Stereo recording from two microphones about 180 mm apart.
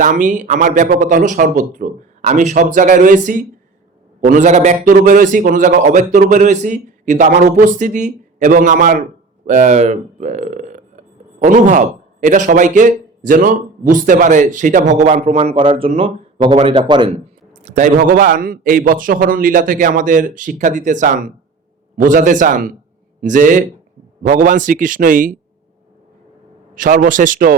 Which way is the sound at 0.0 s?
45° right (ahead or behind).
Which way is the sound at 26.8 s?
50° right (ahead or behind).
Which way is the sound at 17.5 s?
40° right (ahead or behind).